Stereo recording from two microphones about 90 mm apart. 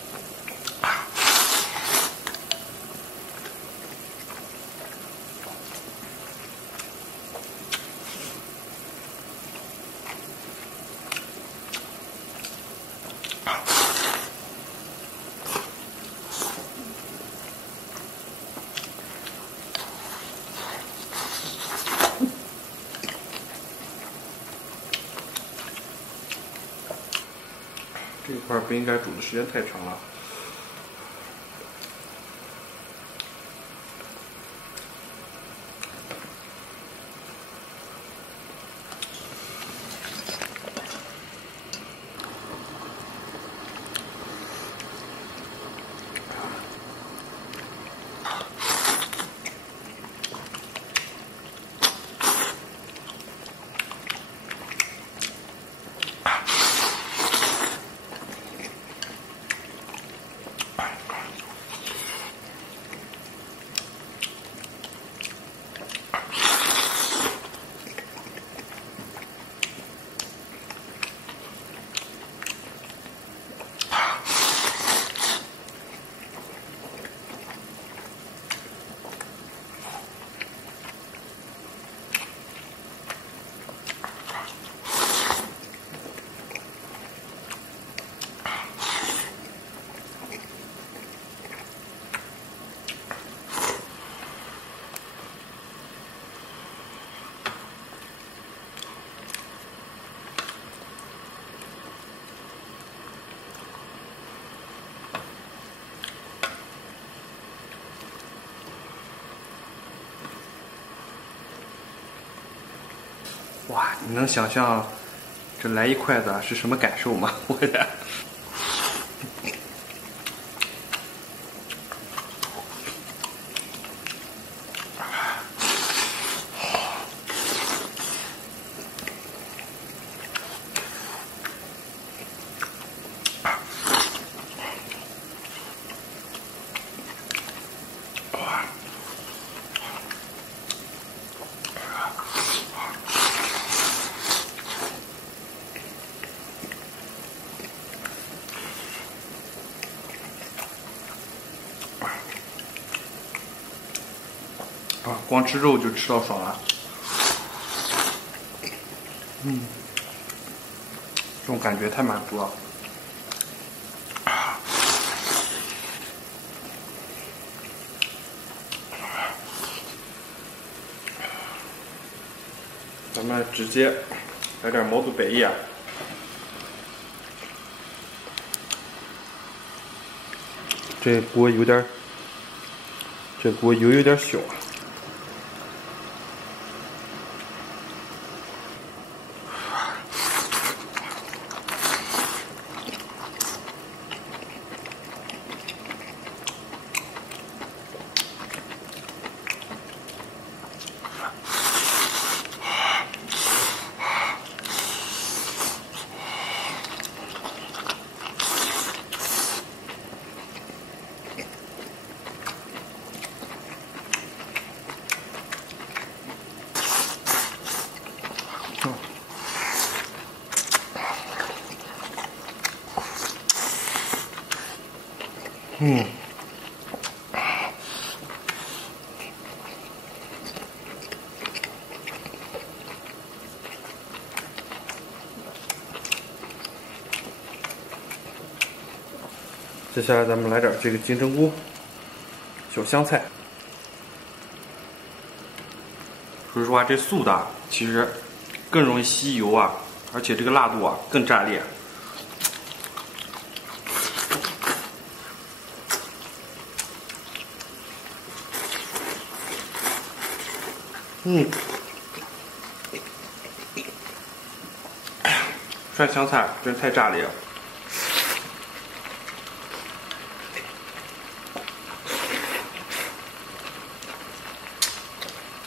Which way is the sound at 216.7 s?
10° left (ahead or behind).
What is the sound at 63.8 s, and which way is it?
Water, 15° left (ahead or behind).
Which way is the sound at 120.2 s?
10° left (ahead or behind).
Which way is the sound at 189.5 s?
10° left (ahead or behind).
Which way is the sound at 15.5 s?
5° left (ahead or behind).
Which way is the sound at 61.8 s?
15° left (ahead or behind).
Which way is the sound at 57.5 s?
15° left (ahead or behind).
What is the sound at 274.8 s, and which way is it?
Tick-tock, centre (ahead or behind).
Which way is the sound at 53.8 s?
15° left (ahead or behind).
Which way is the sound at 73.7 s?
5° left (ahead or behind).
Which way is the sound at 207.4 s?
Centre (ahead or behind).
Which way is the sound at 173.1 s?
25° left (ahead or behind).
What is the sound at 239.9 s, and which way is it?
Speech, 20° left (ahead or behind).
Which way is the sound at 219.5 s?
5° left (ahead or behind).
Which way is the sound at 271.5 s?
5° right (ahead or behind).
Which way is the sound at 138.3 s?
15° left (ahead or behind).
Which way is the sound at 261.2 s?
Centre (ahead or behind).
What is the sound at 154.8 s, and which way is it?
Speech, 15° left (ahead or behind).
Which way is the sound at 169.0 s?
5° left (ahead or behind).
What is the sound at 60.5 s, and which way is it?
Dog, 15° left (ahead or behind).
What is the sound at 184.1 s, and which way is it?
Speech, 20° left (ahead or behind).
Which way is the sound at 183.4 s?
20° left (ahead or behind).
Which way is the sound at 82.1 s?
15° left (ahead or behind).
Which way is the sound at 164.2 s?
5° left (ahead or behind).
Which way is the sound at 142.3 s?
10° left (ahead or behind).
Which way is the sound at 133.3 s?
5° left (ahead or behind).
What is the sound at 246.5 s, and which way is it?
Speech, 10° left (ahead or behind).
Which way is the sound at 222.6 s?
5° left (ahead or behind).